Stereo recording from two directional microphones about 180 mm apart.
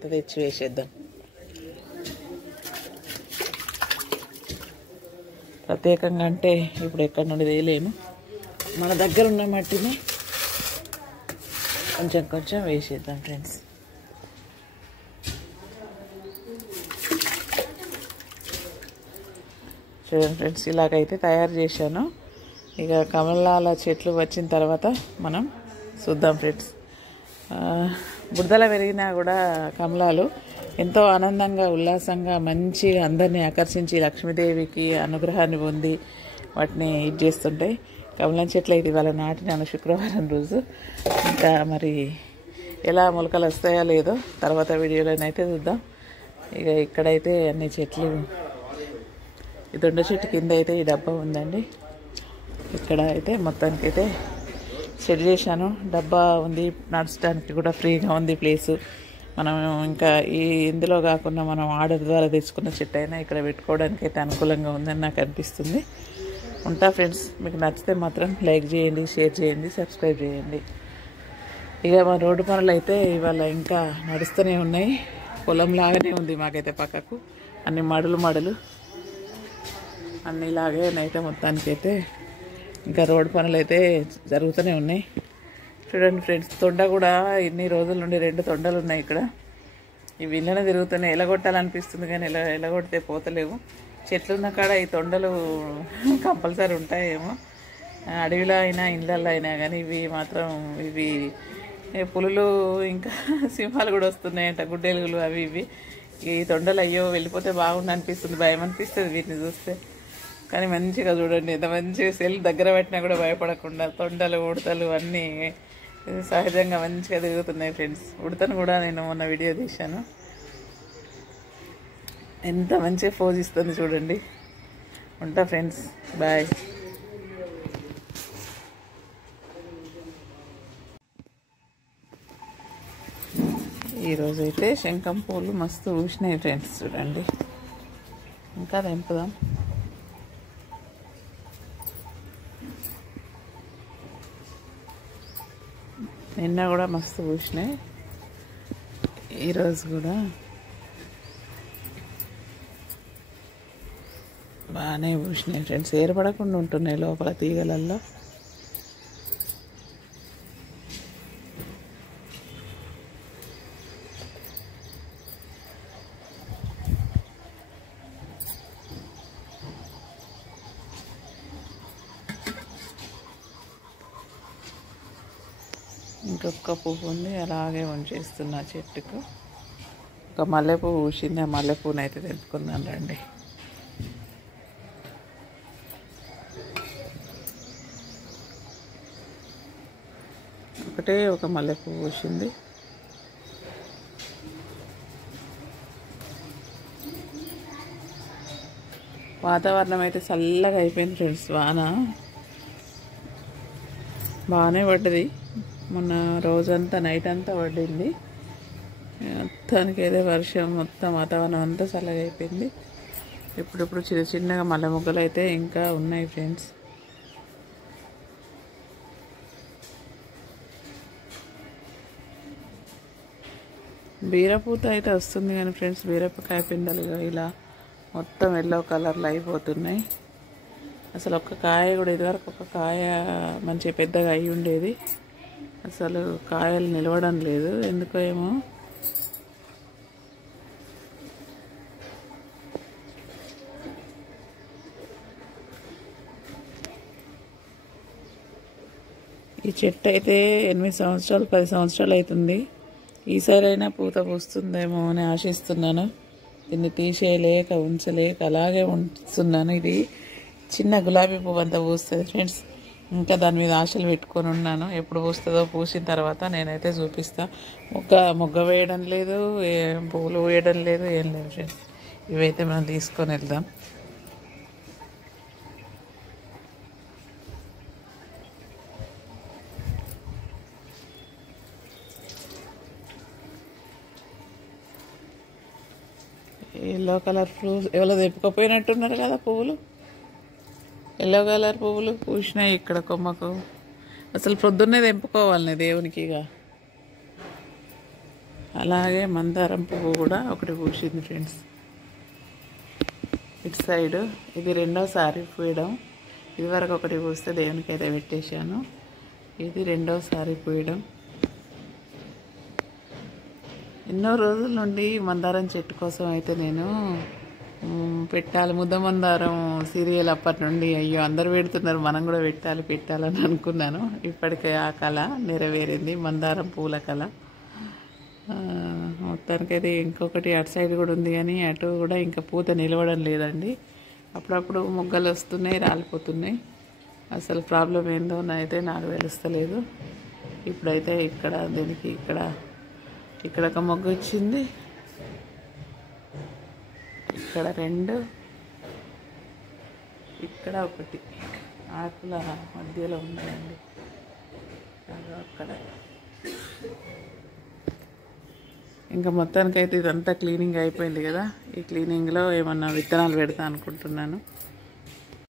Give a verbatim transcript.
తెచ్చి వేసేద్దాం. ప్రత్యేకంగా అంటే ఇప్పుడు ఎక్కడి నుండి వేయలేము, మన దగ్గర ఉన్న మట్టిని కొంచెం కొంచెం వేసేద్దాం ఫ్రెండ్స్. చూడండి ఫ్రెండ్స్, ఇలాగైతే తయారు చేశాను. ఇక కమలాల చెట్లు వచ్చిన తర్వాత మనం చూద్దాం ఫ్రెండ్స్. బురదల పెరిగినా కూడా కమలాలు ఎంతో ఆనందంగా ఉల్లాసంగా మంచిగా అందరినీ ఆకర్షించి లక్ష్మీదేవికి అనుగ్రహాన్ని పొంది వాటిని ఇది చేస్తుంటాయి. కమలం చెట్లు అయితే ఇవాళ నాటినాను శుక్రవారం రోజు. ఇంకా మరి ఎలా మొలకలు వస్తాయో లేదో తర్వాత వీడియోలోనైతే చూద్దాం. ఇక ఇక్కడైతే అన్ని చెట్లు, ఈ దొండ చెట్టు కింద అయితే ఈ డబ్బా ఉందండి. ఇక్కడ అయితే మొత్తానికి అయితే సెట్ చేశాను. డబ్బా ఉంది, నడచడానికి కూడా ఫ్రీగా ఉంది ప్లేసు. మనం ఇంకా ఈ ఇందులో కాకుండా మనం ఆర్డర్ ద్వారా తెచ్చుకున్న చెట్టు అయినా ఇక్కడ పెట్టుకోవడానికి అయితే అనుకూలంగా ఉందని నాకు అనిపిస్తుంది. ఉంటా ఫ్రెండ్స్, మీకు నచ్చితే మాత్రం లైక్ చేయండి, షేర్ చేయండి, సబ్స్క్రైబ్ చేయండి. ఇక మా రోడ్డు పనులు అయితే ఇవాళ ఇంకా నడుస్తూనే ఉన్నాయి. పొలం లాగానే ఉంది మాకైతే, పక్కకు అన్ని మడులు మడులు అన్నీ ఇలాగే అయితే మొత్తానికైతే ఇంకా రోడ్డు పనులు అయితే జరుగుతూనే ఉన్నాయి. చూడండి ఫ్రెండ్స్, తొండ కూడా ఇన్ని రోజుల నుండి రెండు తొండలు ఉన్నాయి ఇక్కడ. ఇవి ఇళ్ళనే తిరుగుతున్నాయి. ఎలగొట్టాలనిపిస్తుంది కానీ ఎలా ఎలగొడితే పోతలేవు. చెట్లు ఉన్న కాడ ఈ తొండలు కంపల్సరీ ఉంటాయేమో, అడవిలో అయినా ఇళ్ళల్లో అయినా కానీ. ఇవి మాత్రం ఇవి పులులు ఇంకా సింహాలు కూడా వస్తున్నాయంట, గుడ్డెలుగులు అవి ఇవి. ఈ తొండలు అయ్యో వెళ్ళిపోతే బాగుండు అనిపిస్తుంది, భయం అనిపిస్తుంది వీటిని చూస్తే. కానీ మంచిగా చూడండి, ఎంత మంచిగా సెల్ దగ్గర పెట్టినా కూడా భయపడకుండా తొండలు ఉడతలు అన్నీ సహజంగా మంచిగా తిరుగుతున్నాయి ఫ్రెండ్స్. ఉడతను కూడా నేను మొన్న వీడియో తీశాను, ఎంత మంచిగా పోజ్ ఇస్తుంది చూడండి. ఉంటా ఫ్రెండ్స్, బాయ్. ఈరోజైతే శంఖం పూలు మస్తు ఊసినాయి ఫ్రెండ్స్, చూడండి. ఇంకా తెంపుదాం. నిన్న కూడా మస్తు పూసినాయి, ఈరోజు కూడా బాగానే పూసినాయి ఫ్రెండ్స్. ఏర్పడకుండా ఉంటున్నాయి లోపల తీగలల్లో. ఇంకొక పువ్వు ఉంది, అలాగే ఉంచేస్తున్నా చెట్టుకు. ఒక మల్లెపువ్వు పూసింది, ఆ మల్లెపువ్వుని అయితే తెంపుకున్నాను రండి. ఒకటే ఒక మల్లె పువ్వు పూసింది. వాతావరణం అయితే చల్లగా అయిపోయింది ఫ్రెండ్స్. వాన బాగానే పడ్డది. మొన్న రోజంతా నైట్ అంతా పడింది. మొత్తానికి అయితే వర్షం మొత్తం వాతావరణం అంతా చల్లగా అయిపోయింది. ఇప్పుడిప్పుడు చిన్న చిన్నగా మల్లె మొగ్గలు అయితే ఇంకా ఉన్నాయి ఫ్రెండ్స్. బీరపూత అయితే వస్తుంది కానీ ఫ్రెండ్స్ బీరపకాయ పిందెలుగా ఇలా మొత్తం ఎల్లో కలర్లో అయిపోతున్నాయి. అసలు ఒక్క కాయ కూడా ఇదివరకు ఒక కాయ మంచిగా పెద్దగా అయి ఉండేది. అసలు కాయలు నిలవడం లేదు ఎందుకో ఏమో. ఈ చెట్టు అయితే ఎనిమిది సంవత్సరాలు పది సంవత్సరాలు అవుతుంది. ఈసారైనా పూత పూస్తుందేమో అని ఆశిస్తున్నాను. దీన్ని తీసేయలేక ఉంచలేక అలాగే ఉంచుతున్నాను. ఇది చిన్న గులాబీ పువ్వు అంతా పూస్తుంది ఫ్రెండ్స్. ఇంకా దాని మీద ఆశలు పెట్టుకొని ఉన్నాను. ఎప్పుడు పూస్తుందో పూసిన తర్వాత నేనైతే చూపిస్తా. మొగ్గ మొగ్గ వేయడం లేదు, పువ్వులు వేయడం లేదు, ఏం లేదు ఫ్రెండ్స్. ఇవైతే మనం తీసుకొని వెళ్దాం. ఎల్లో కలర్ ఫ్లూస్ ఎవరో తెప్పుకపోయినట్టున్నారు కదా పువ్వులు. ఎల్లో కలర్ పువ్వులు పూసినాయి ఇక్కడ కొమ్మకు. అసలు పొద్దున్నే తెంపుకోవాలి దేవునికి. ఇక అలాగే మందారం పువ్వు కూడా ఒకటి పూసింది ఫ్రెండ్స్ ఇటు సైడ్. ఇది రెండోసారి పూయడం. ఇదివరకు ఒకటి పూస్తే దేవునికి అయితే పెట్టేశాను. ఇది రెండోసారి పూయడం. ఎన్నో రోజుల నుండి మందారం చెట్టు కోసం అయితే నేను పెట్టాలి. ముద్ద మందారం సీరియల్ అప్పటి నుండి అయ్యో అందరు పెడుతున్నారు మనం కూడా పెట్టాలి పెట్టాలని అనుకున్నాను. ఇప్పటికే ఆ కళ నెరవేరింది, మందారం పూల కళ. మొత్తానికైతే ఇంకొకటి అటు సైడ్ కూడా ఉంది కానీ అటు కూడా ఇంకా పూత నిలవడం లేదండి. అప్పుడప్పుడు మొగ్గలు వస్తున్నాయి, రాలిపోతున్నాయి. అసలు ప్రాబ్లం ఏందో అయితే నాకు తెలుస్తలేదు. ఇప్పుడైతే ఇక్కడ దీనికి ఇక్కడ ఇక్కడ ఒక మొగ్గ వచ్చింది, ఇక్కడ రెండు, ఇక్కడ ఒకటి ఆకుల మధ్యలో ఉన్నాయండి. అక్కడ ఇంకా మొత్తానికైతే ఇదంతా క్లీనింగ్ అయిపోయింది కదా. ఈ క్లీనింగ్లో ఏమన్నా విత్తనాలు పెడతా అనుకుంటున్నాను.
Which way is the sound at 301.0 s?
40° left (ahead or behind).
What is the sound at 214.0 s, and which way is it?
Speech, 25° left (ahead or behind).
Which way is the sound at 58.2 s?
45° left (ahead or behind).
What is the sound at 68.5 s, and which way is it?
A man's voice, 40° left (ahead or behind).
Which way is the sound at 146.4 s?
10° left (ahead or behind).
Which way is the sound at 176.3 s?
5° left (ahead or behind).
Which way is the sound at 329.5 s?
45° left (ahead or behind).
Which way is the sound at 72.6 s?
25° left (ahead or behind).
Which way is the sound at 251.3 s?
40° left (ahead or behind).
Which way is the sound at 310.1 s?
25° left (ahead or behind).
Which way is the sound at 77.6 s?
30° left (ahead or behind).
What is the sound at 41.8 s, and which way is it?
Speech, 5° left (ahead or behind).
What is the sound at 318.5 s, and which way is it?
Speech, 25° left (ahead or behind).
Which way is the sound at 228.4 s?
5° left (ahead or behind).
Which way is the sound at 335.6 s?
45° left (ahead or behind).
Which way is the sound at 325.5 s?
40° left (ahead or behind).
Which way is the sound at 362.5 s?
25° left (ahead or behind).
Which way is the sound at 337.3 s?
30° left (ahead or behind).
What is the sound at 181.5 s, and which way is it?
Speech, 15° left (ahead or behind).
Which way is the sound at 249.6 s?
40° left (ahead or behind).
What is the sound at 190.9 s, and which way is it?
Speech, 10° left (ahead or behind).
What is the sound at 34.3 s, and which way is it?
A woman's voice, 20° left (ahead or behind).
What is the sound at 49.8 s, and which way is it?
Speech, 30° left (ahead or behind).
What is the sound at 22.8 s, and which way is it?
Speech, 40° left (ahead or behind).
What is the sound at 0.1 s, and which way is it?
Speech, 70° left (ahead or behind).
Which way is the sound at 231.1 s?
30° left (ahead or behind).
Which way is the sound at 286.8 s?
45° left (ahead or behind).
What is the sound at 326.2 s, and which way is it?
Speech, 15° left (ahead or behind).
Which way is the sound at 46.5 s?
10° left (ahead or behind).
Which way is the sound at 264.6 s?
Centre (ahead or behind).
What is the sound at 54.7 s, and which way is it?
Speech, 35° left (ahead or behind).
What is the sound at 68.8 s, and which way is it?
Speech, 30° left (ahead or behind).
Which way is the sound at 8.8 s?
40° left (ahead or behind).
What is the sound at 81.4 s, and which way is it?
A woman's voice, 45° left (ahead or behind).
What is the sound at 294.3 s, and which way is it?
Speech, 90° left.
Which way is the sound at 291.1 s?
30° left (ahead or behind).